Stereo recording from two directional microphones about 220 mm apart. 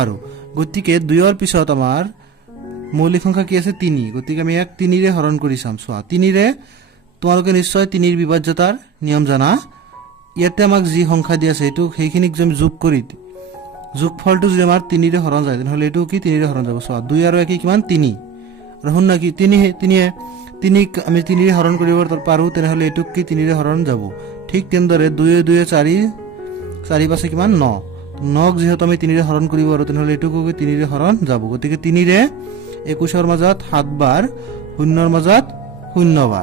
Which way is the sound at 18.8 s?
50° right (ahead or behind).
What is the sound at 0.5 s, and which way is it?
A man's voice, 50° right (ahead or behind).